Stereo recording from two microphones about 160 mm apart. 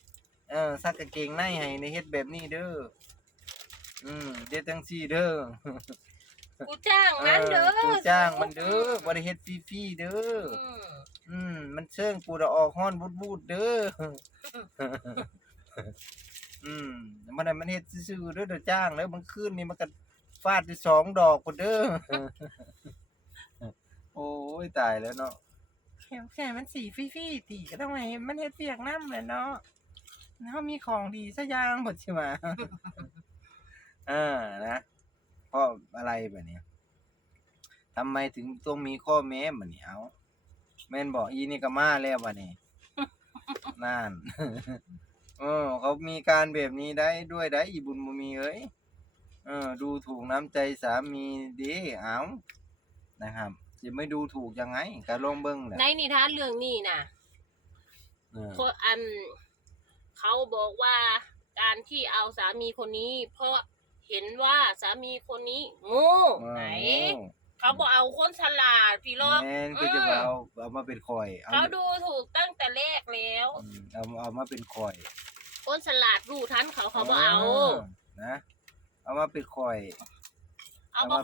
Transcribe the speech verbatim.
เออซักกางเกงในให้ในเฮ็ดแบบนี้เด้ออืมเฮ็ดจังซี่เด้อกูจ้างมันเด้อกูจ้างมันเด้อบ่ได้เฮ็ดฟรีๆเด้ออืมมันเชิงกูจะออกฮ้อนบูดๆเด้ออืมมันมันเฮ็ดซื่อๆเด้อเด้อจ้างแล้วมันคืนนี่มันก็ฟาดอยู่สองดอกพุ่นเด้อโอ้ยตายแล้วเนาะแค่แค่มันสีฟรีๆติก็ต้องให้มันเฮ็ดเวียกนำแหละเนาะเฮามีของดีซะอย่างบ่สิว่าเออนะเพราะอะไรแบบนี้ทำไมถึงต้องมีข้อแม้แบบนี้เอาแม่นบอกอีนี่ก็มาแล้วบัดนี้นั่นเออเขามีการแบบนี้ได้ด้วยได้อีบุญบ่มีเอ้ยเออดูถูกน้ำใจสามีดิเอานะครับจะไม่ดูถูกยังไงก็ลองเบิ่งแหละในนิทานเรื่องนี้น่ะเออคนอันเขาบอกว่าการที่เอาสามีคนนี้เพราะเห็นว่าสามีคนนี้โง่ไหนเขาบอกเอาคนฉลาดพี่รอบแม่นก็จะเอาเอามาเป็นคอยเขาดูถูกตั้งแต่แรกแล้วเอาเอามาเป็นคอยคนฉลาดรู้ทันเขาเขาบอกเอานะเอามาเป็นคอยเอา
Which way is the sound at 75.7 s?
85° right.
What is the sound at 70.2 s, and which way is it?
Speech, 5° left (ahead or behind).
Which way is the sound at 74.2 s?
5° left (ahead or behind).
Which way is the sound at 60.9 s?
65° right (ahead or behind).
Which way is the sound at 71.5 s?
60° right (ahead or behind).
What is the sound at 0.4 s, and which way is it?
Speech, 5° left (ahead or behind).